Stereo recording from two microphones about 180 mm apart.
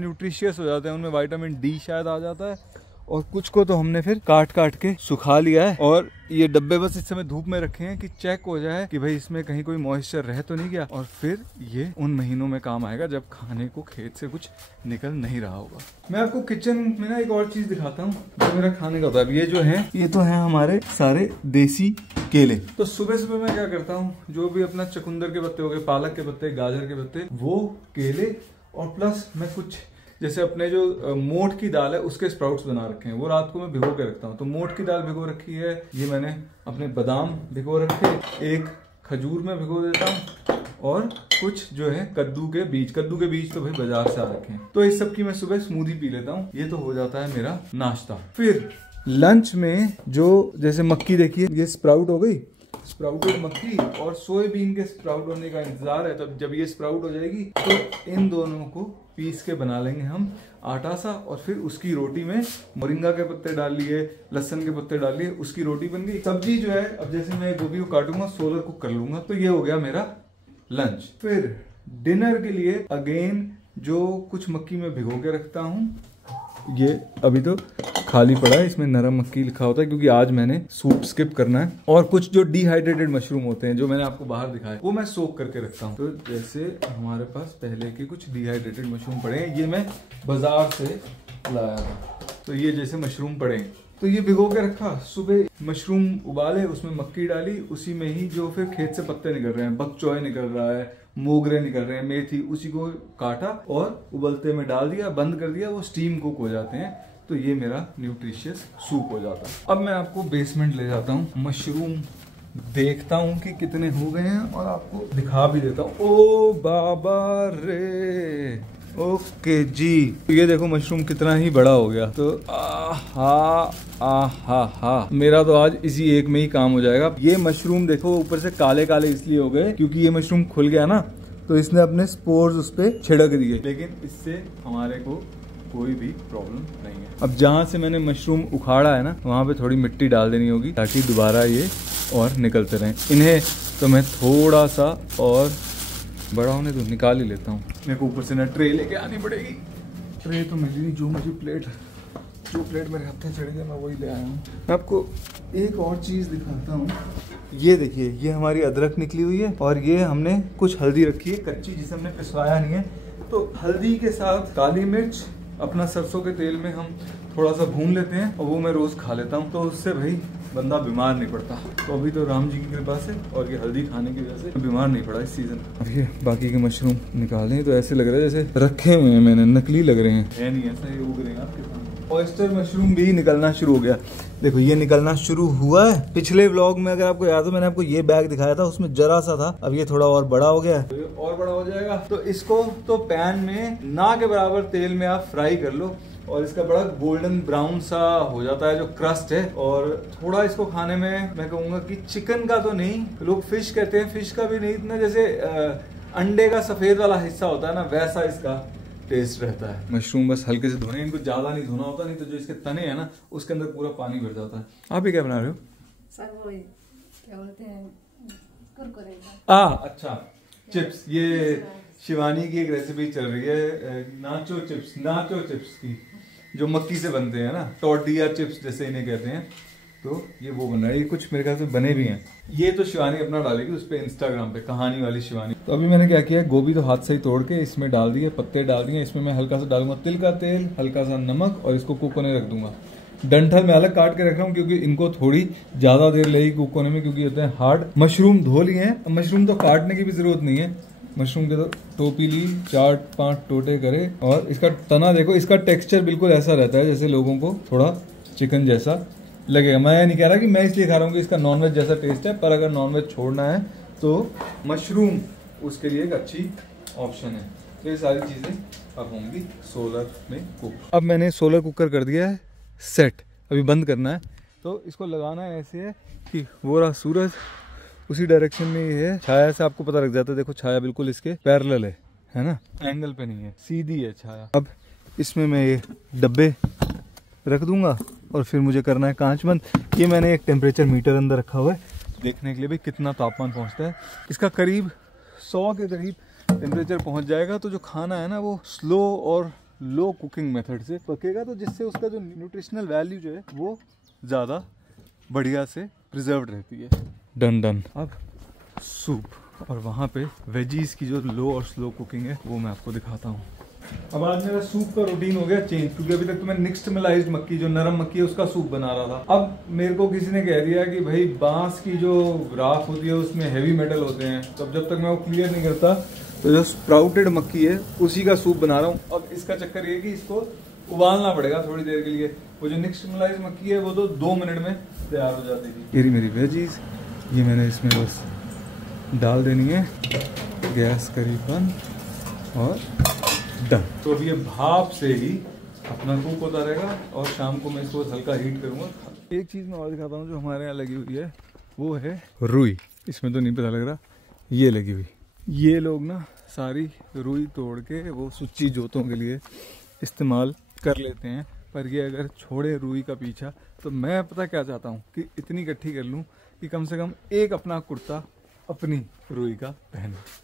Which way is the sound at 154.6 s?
10° left (ahead or behind).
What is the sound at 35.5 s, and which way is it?
Speech, 5° right (ahead or behind).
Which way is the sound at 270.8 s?
5° right (ahead or behind).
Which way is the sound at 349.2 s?
5° right (ahead or behind).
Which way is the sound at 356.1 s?
Centre (ahead or behind).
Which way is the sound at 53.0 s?
25° right (ahead or behind).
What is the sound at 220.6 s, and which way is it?
Speech, 5° right (ahead or behind).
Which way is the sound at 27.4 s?
10° right (ahead or behind).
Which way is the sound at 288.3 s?
Centre (ahead or behind).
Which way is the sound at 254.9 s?
40° left (ahead or behind).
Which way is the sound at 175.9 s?
15° left (ahead or behind).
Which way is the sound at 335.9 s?
15° left (ahead or behind).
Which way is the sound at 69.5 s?
5° right (ahead or behind).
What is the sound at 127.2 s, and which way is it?
Speech, 15° left (ahead or behind).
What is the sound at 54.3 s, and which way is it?
Speech, 10° right (ahead or behind).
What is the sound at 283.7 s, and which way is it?
Speech, 10° right (ahead or behind).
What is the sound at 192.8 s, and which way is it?
Speech, centre (ahead or behind).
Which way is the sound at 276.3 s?
10° left (ahead or behind).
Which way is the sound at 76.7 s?
25° left (ahead or behind).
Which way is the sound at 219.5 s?
5° left (ahead or behind).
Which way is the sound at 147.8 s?
10° right (ahead or behind).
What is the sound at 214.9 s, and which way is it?
Speech, 10° left (ahead or behind).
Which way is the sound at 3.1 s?
30° right (ahead or behind).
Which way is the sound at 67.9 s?
5° right (ahead or behind).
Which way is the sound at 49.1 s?
20° left (ahead or behind).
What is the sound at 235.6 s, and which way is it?
A man's voice, 30° left (ahead or behind).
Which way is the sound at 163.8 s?
15° right (ahead or behind).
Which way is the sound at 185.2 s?
15° left (ahead or behind).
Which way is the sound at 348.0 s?
10° right (ahead or behind).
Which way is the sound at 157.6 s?
20° left (ahead or behind).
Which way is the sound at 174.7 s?
10° right (ahead or behind).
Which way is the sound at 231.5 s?
10° left (ahead or behind).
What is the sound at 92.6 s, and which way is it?
Speech, centre (ahead or behind).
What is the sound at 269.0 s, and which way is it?
Speech, centre (ahead or behind).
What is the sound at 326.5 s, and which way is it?
Speech, 15° left (ahead or behind).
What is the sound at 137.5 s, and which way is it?
A man's voice, 35° left (ahead or behind).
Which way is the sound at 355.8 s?
10° right (ahead or behind).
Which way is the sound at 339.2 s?
15° left (ahead or behind).